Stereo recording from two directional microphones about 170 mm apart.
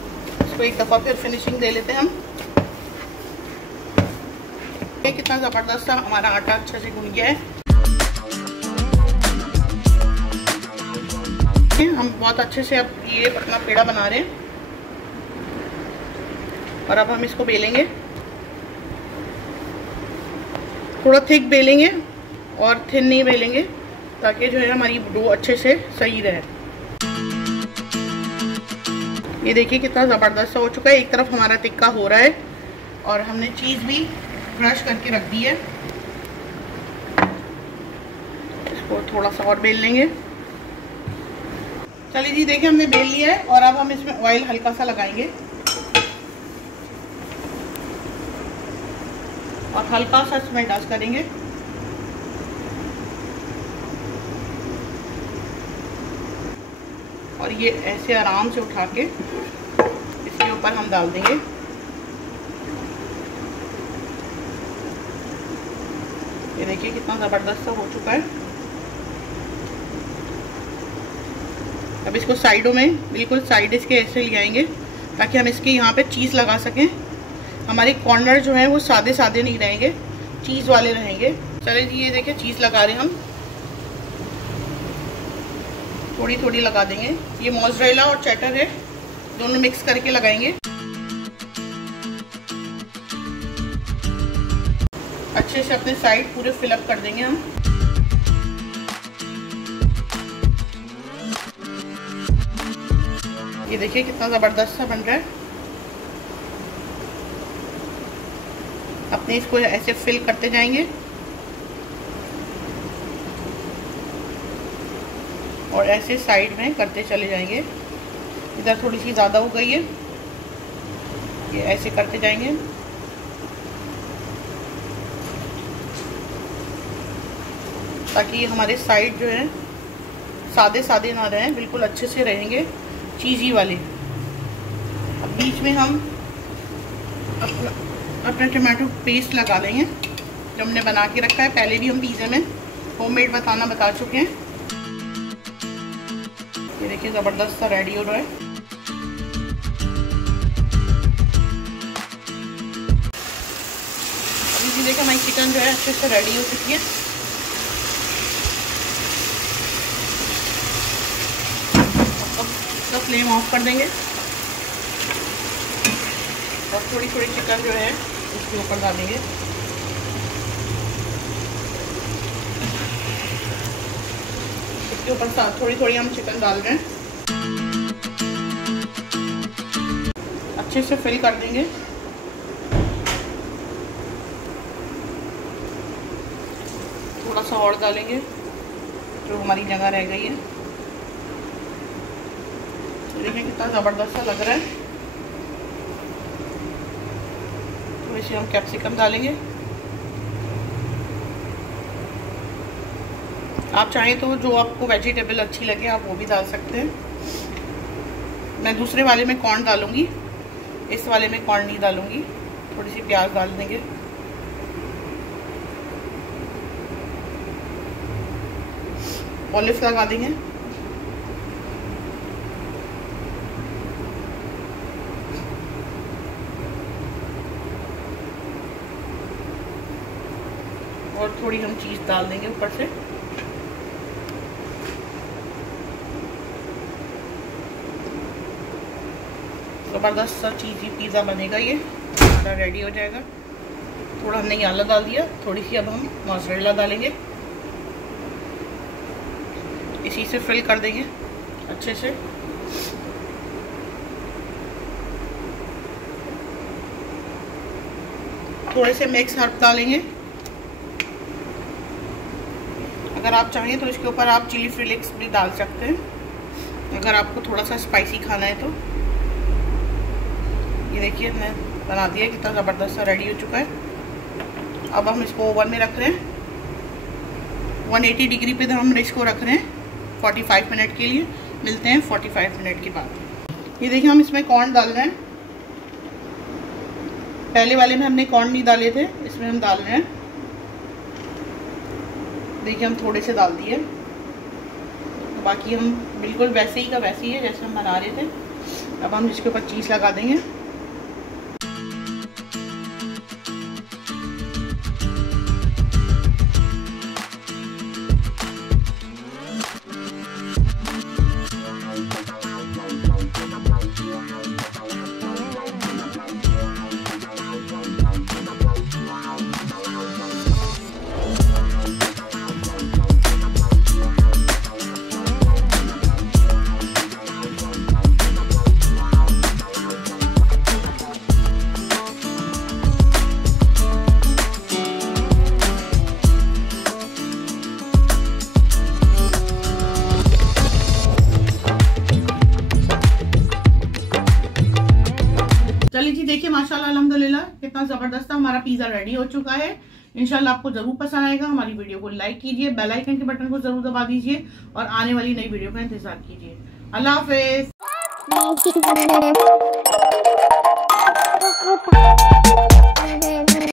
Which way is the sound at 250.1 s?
80° left.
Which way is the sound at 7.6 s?
Centre (ahead or behind).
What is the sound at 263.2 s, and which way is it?
A woman's voice, 70° left (ahead or behind).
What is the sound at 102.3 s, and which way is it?
Music, centre (ahead or behind).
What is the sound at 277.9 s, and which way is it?
A woman's voice, 75° left (ahead or behind).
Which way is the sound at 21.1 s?
90° left.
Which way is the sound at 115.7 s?
60° right (ahead or behind).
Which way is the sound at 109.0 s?
55° right (ahead or behind).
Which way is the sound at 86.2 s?
70° left (ahead or behind).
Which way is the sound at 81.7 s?
75° left (ahead or behind).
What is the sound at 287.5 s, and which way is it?
A woman's voice, 85° right.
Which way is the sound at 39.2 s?
90° left.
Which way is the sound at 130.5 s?
55° right (ahead or behind).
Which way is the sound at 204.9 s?
80° left.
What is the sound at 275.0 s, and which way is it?
A woman's voice, 75° left (ahead or behind).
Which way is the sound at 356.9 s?
10° left (ahead or behind).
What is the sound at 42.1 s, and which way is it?
A woman's voice, 90° right.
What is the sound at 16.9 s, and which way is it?
Speech, 90° left.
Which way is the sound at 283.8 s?
80° right.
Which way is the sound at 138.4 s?
70° right (ahead or behind).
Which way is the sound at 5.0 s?
80° left.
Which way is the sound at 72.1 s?
90° right.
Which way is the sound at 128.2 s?
55° right (ahead or behind).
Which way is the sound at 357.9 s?
Centre (ahead or behind).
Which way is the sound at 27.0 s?
Centre (ahead or behind).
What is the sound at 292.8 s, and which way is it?
Speech, 70° right (ahead or behind).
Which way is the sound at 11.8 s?
85° left.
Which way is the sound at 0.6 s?
80° left.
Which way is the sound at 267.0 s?
75° left (ahead or behind).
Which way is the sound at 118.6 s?
55° right (ahead or behind).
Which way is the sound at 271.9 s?
70° left (ahead or behind).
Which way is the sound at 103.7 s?
60° right (ahead or behind).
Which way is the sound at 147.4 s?
60° right (ahead or behind).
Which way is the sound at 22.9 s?
90° left.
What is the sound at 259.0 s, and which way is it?
A woman's voice, 60° left (ahead or behind).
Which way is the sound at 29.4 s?
90° left.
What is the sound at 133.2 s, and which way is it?
Speech, 55° right (ahead or behind).